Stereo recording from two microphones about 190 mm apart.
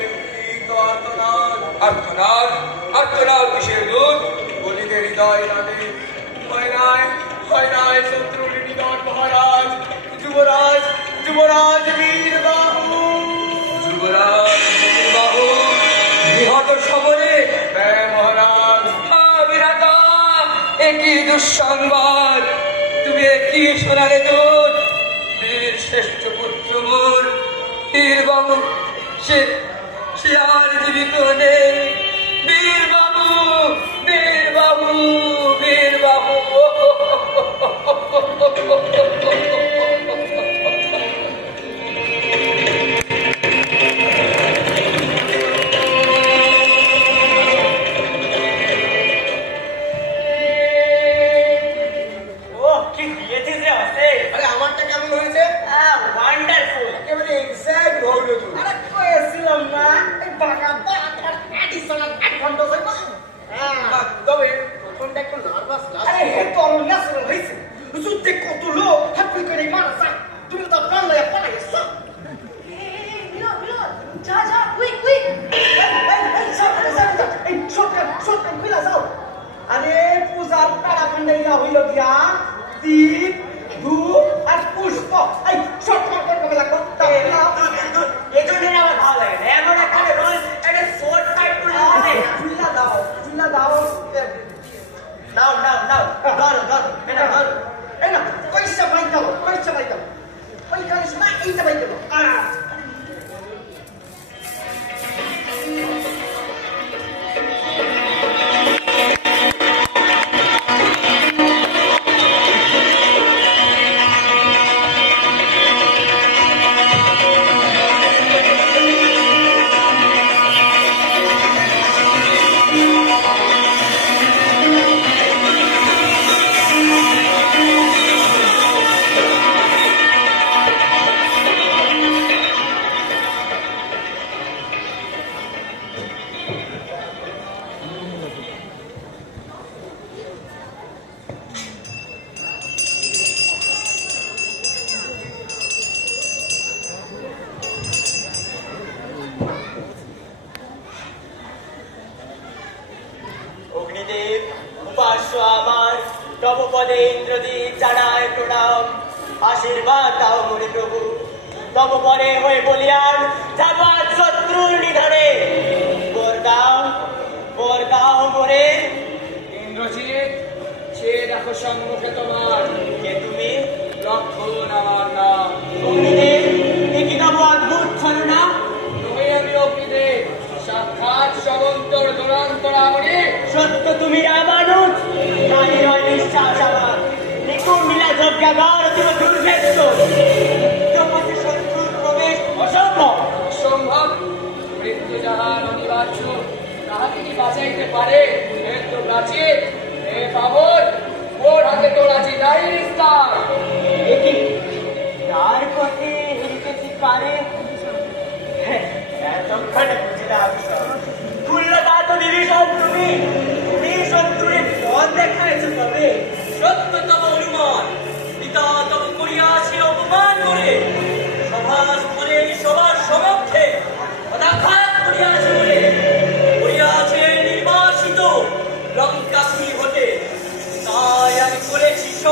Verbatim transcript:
আর্তনাদ আর্তনাদ কিসের দূত বলিতে হৃদয় নাদে হয় নাই হয় নাই শত্রুর নিকট মহারাজ যুবরাজ যুবরাজ বীর বাহু যুবরাজ বীর বাহু নিহত সবরে হ্যাঁ মহারাজ বিরাটা একই দুঃসংবাদ তুমি একই শোনালে দূত বীর শ্রেষ্ঠ পুত্র মোর বীর বাবু সে সে আর জীবিত নেই বীর বাবু বীর বাবু বীর বাবু আশীর্বাদ দাও মনে প্রভু তব পরে হয়ে বলিয়ান যাবাদ শত্রুর নিধনে বর দাও বর দাও মরে ইন্দ্রজিৎ সে দেখো সম্মুখে তোমার কে তুমি লক্ষণ আমার নাম অগ্নিদেব কি নব অদ্ভুত ছলনা নহে আমি অগ্নিদেব সাক্ষাৎ সমন্তর দোরান্তরামণি সত্য তুমি আমানুষ জানি হয় বিশ্বাস আমার কুমিলা যজ্ঞাগার তুমি দুর্ভেদ্য জগতে শত্রুর প্রবেশ অসম্ভব অসম্ভব মৃত্যু যাহার অনিবার্য তাহাকে কি বাঁচাইতে পারে মৃত্যু প্রাচীর হে পাবন ওর হাতে তোলা জিদাই নিস্তার একই তার পথে হেরিতেছি পারে এতক্ষণে বুঝিলাম খুল্লতা তো নিরীশন তুমি তুমি শত্রুরে পথ দেখাইছ তবে সত্যতম অনুমান পিতা তব করিয়াছে অপমান করে সভাস্থলে সবার সমক্ষে অনাঘাত করিয়াছে বলে করিয়াছে নির্বাসিত লঙ্কাপুরী হতে তাই আমি করেছি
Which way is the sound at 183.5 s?
30° left (ahead or behind).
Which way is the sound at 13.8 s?
35° left (ahead or behind).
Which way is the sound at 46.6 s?
30° left (ahead or behind).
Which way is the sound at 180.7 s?
35° left (ahead or behind).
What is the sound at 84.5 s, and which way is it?
Music, 35° left (ahead or behind).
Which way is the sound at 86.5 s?
35° left (ahead or behind).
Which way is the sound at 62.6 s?
30° left (ahead or behind).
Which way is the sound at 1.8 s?
30° left (ahead or behind).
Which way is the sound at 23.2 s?
35° left (ahead or behind).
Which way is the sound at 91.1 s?
35° left (ahead or behind).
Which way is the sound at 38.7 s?
30° left (ahead or behind).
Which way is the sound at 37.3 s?
30° left (ahead or behind).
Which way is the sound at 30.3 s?
30° left (ahead or behind).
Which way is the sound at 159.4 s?
30° left (ahead or behind).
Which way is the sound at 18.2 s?
30° left (ahead or behind).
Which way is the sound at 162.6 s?
35° left (ahead or behind).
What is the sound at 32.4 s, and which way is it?
A man's voice, 30° left (ahead or behind).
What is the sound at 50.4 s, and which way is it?
Music, 30° left (ahead or behind).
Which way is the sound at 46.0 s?
30° left (ahead or behind).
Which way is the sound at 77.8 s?
35° left (ahead or behind).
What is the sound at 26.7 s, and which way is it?
Music, 30° left (ahead or behind).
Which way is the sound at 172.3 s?
35° left (ahead or behind).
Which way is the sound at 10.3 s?
30° left (ahead or behind).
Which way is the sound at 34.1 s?
30° left (ahead or behind).